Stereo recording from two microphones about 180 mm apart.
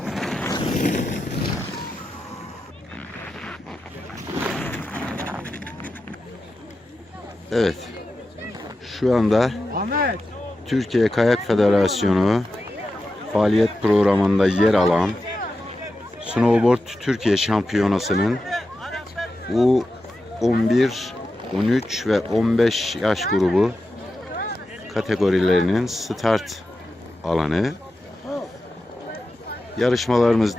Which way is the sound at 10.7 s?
Centre (ahead or behind).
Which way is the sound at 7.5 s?
Centre (ahead or behind).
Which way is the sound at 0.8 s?
45° left (ahead or behind).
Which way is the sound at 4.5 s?
10° left (ahead or behind).